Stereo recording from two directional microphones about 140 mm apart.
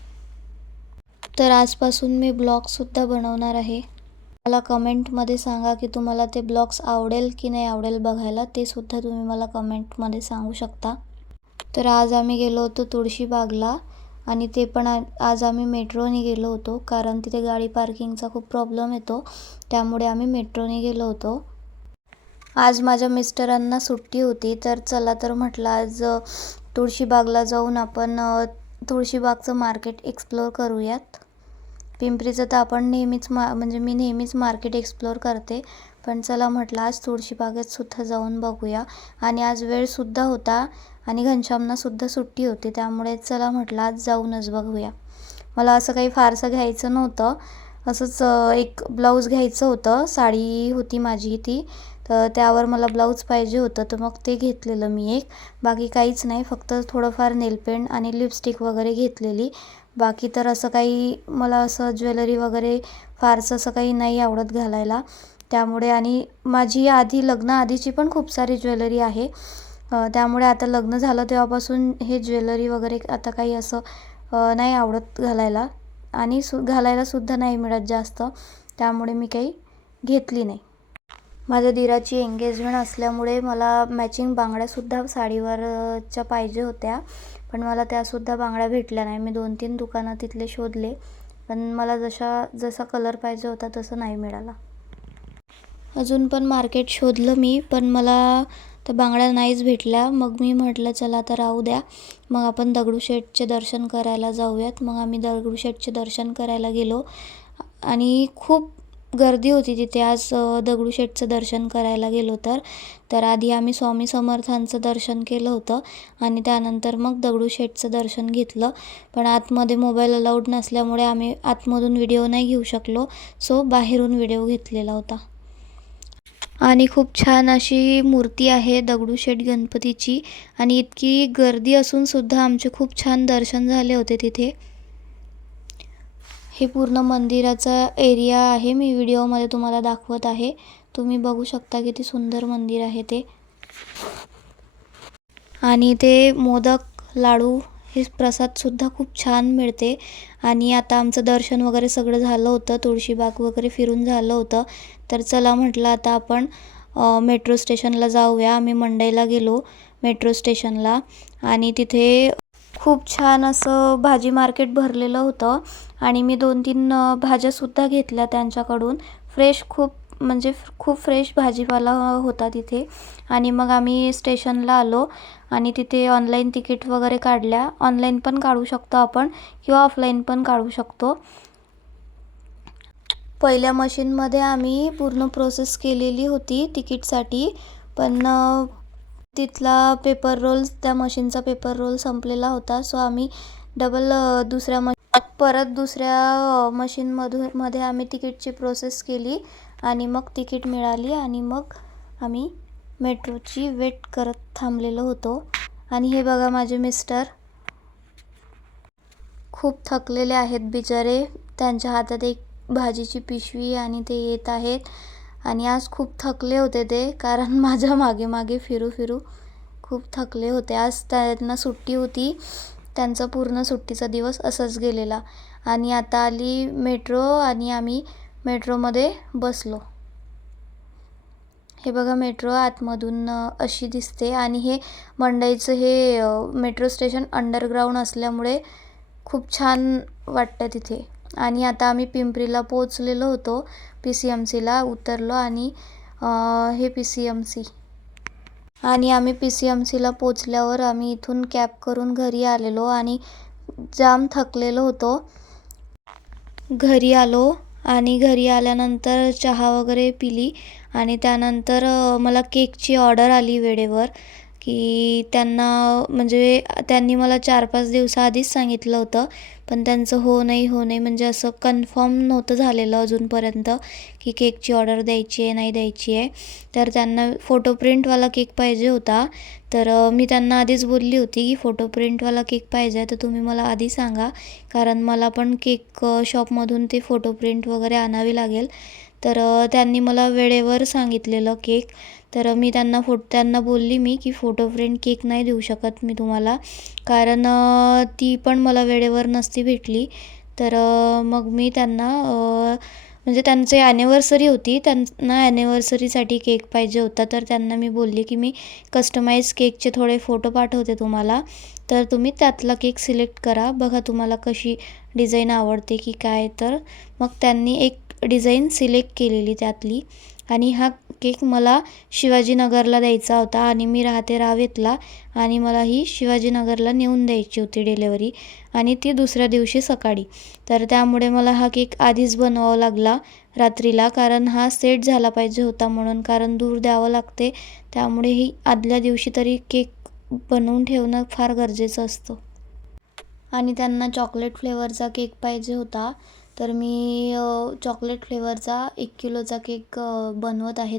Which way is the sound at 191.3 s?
45° left (ahead or behind).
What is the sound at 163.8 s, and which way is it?
Speech, 50° left (ahead or behind).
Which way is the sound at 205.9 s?
35° left (ahead or behind).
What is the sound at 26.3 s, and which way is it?
Speech, 25° left (ahead or behind).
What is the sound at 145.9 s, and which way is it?
A woman's voice, 90° left.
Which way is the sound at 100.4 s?
65° left (ahead or behind).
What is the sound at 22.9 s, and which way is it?
A woman's voice, 35° left (ahead or behind).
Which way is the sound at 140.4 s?
55° left (ahead or behind).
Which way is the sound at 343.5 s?
45° left (ahead or behind).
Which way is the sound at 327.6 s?
70° left (ahead or behind).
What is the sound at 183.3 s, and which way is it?
Speech, 30° left (ahead or behind).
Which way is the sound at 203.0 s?
45° left (ahead or behind).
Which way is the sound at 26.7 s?
35° left (ahead or behind).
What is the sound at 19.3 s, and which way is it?
A woman's voice, 30° left (ahead or behind).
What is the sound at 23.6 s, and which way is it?
A woman's voice, 35° left (ahead or behind).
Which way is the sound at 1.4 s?
80° left.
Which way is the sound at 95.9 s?
55° left (ahead or behind).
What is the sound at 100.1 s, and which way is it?
Speech, 50° left (ahead or behind).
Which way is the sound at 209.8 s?
25° left (ahead or behind).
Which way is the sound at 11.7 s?
65° left (ahead or behind).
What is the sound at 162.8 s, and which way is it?
Speech, 55° left (ahead or behind).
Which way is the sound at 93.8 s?
15° left (ahead or behind).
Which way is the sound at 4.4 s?
60° left (ahead or behind).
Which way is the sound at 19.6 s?
50° left (ahead or behind).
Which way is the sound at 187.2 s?
45° left (ahead or behind).